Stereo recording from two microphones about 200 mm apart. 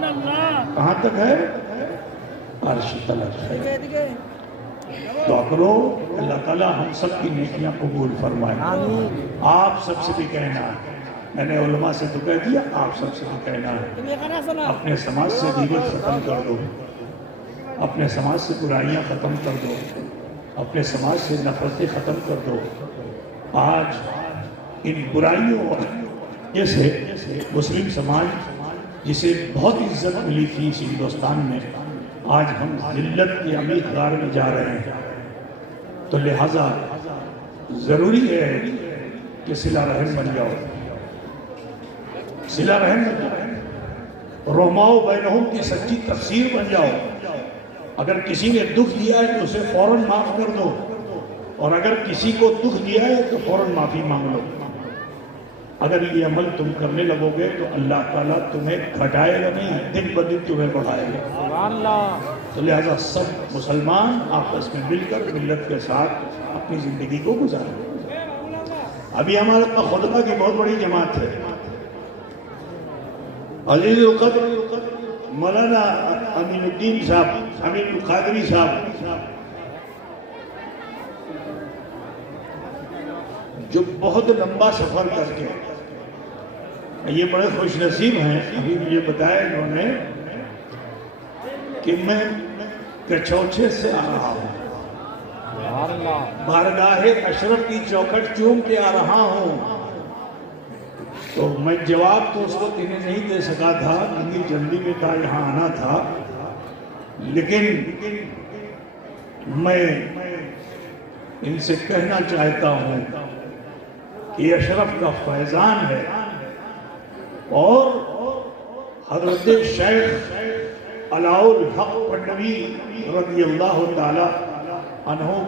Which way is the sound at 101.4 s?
40° right (ahead or behind).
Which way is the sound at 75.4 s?
35° right (ahead or behind).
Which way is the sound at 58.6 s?
35° right (ahead or behind).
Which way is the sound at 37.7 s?
35° right (ahead or behind).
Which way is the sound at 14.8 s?
35° right (ahead or behind).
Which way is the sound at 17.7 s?
35° right (ahead or behind).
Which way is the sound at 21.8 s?
35° right (ahead or behind).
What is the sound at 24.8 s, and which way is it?
A man's voice, 35° right (ahead or behind).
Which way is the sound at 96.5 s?
35° right (ahead or behind).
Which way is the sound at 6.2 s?
35° right (ahead or behind).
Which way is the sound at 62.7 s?
35° right (ahead or behind).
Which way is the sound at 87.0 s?
35° right (ahead or behind).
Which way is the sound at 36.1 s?
35° right (ahead or behind).